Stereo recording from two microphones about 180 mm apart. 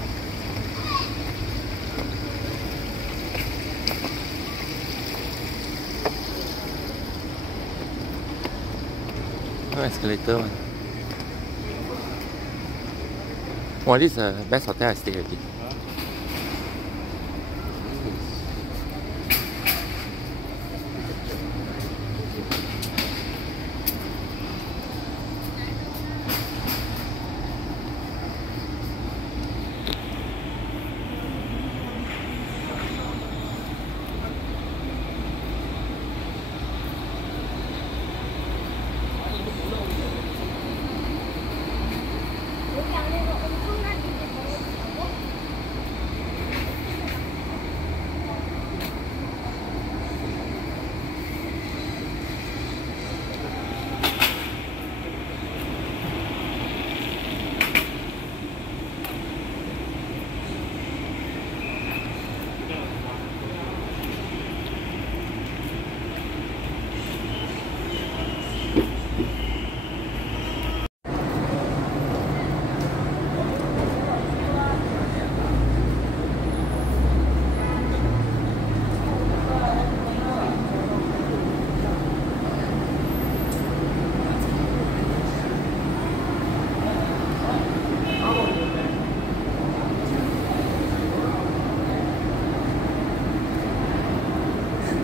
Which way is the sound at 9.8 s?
10° right (ahead or behind).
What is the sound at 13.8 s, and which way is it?
Speech, 20° right (ahead or behind).